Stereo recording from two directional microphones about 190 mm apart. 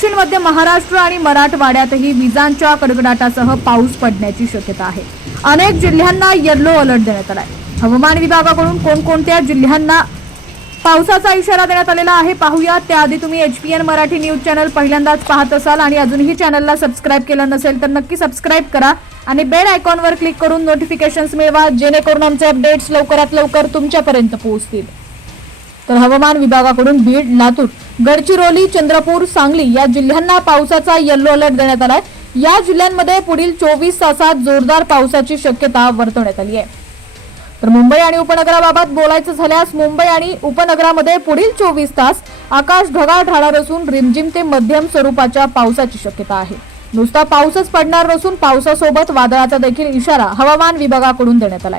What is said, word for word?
मध्य महाराष्ट्र आणि मराठवाड्यातही विजांच्या कडकडाटासह पाऊस पडण्याची शक्यता आहे. अनेक जिल्ह्यांना येलो अलर्ट देण्यात आलाय. हवामान विभागाकडून कोणकोणत्या जिल्ह्यांना पावसाचा इशारा देण्यात आलेला आहे पाहूया. त्याआधी तुम्ही एचपीएन मराठी न्यूज चॅनल पहिल्यांदाच पाहत असाल आणि अजूनही चॅनलला सबस्क्राईब केलं नसेल तर नक्की सबस्क्राईब करा आणि बेल आयकॉनवर क्लिक करून नोटिफिकेशन्स मिळवा, जेणेकरून आमचे अपडेट्स लवकरात लवकर तुमच्यापर्यंत पोहोचतील. तर हवामान विभागाकडून बीड, लातूर, गडचिरोली, चंद्रपूर, सांगली या जिल्ह्यांना पावसाचा येलो अलर्ट देण्यात आलाय. या जिल्ह्यांमध्ये पुढील चोवीस तासात जोरदार पावसाची शक्यता वर्तवण्यात आली आहे. तर मुंबई आणि उपनगराबाबत बोलायचं झाल्यास मुंबई आणि उपनगरामध्ये पुढील चोवीस तास आकाश ढगाळ राहणार असून रिमझिम ते मध्यम स्वरूपाच्या पावसाची शक्यता आहे. नुसता पाऊसच पडणार नसून पावसासोबत वादळाचा देखील इशारा हवामान विभागाकडून देण्यात आलाय.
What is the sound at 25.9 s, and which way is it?
A woman's voice, 20° right (ahead or behind).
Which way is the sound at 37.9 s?
20° right (ahead or behind).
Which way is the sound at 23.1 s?
25° right (ahead or behind).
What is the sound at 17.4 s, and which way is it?
Speech, 15° right (ahead or behind).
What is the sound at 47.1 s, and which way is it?
Speech, 20° right (ahead or behind).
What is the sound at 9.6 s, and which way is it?
A woman's voice, 20° right (ahead or behind).